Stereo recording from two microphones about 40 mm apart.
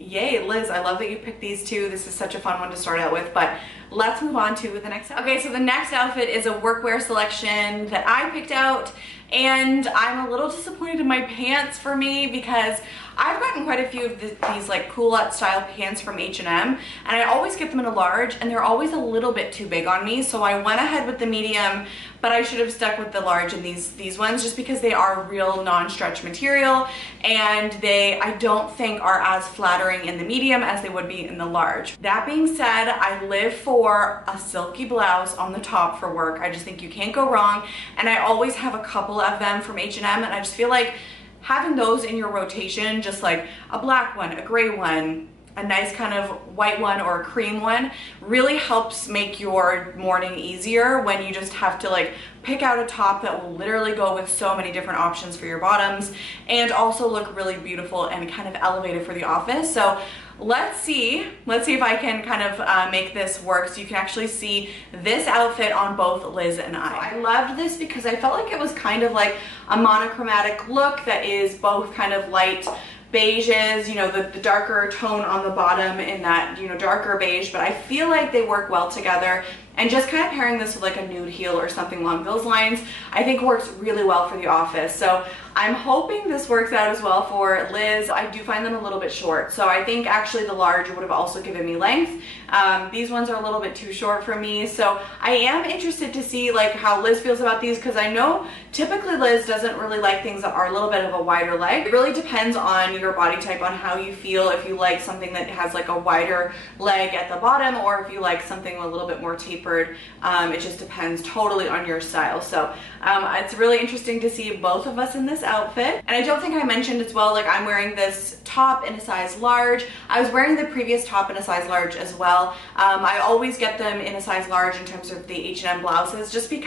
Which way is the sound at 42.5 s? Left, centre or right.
Centre.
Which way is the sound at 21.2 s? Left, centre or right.
Centre.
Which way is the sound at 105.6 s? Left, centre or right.
Left.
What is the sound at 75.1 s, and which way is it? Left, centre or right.
A woman's voice, left.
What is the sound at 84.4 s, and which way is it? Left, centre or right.
Speech, left.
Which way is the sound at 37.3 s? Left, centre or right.
Centre.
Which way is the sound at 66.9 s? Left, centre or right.
Left.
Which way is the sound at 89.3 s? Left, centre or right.
Left.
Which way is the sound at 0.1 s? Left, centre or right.
Centre.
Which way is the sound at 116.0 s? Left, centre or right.
Centre.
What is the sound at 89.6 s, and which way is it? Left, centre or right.
Speech, left.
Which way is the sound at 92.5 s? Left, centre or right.
Left.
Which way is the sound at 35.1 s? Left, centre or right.
Left.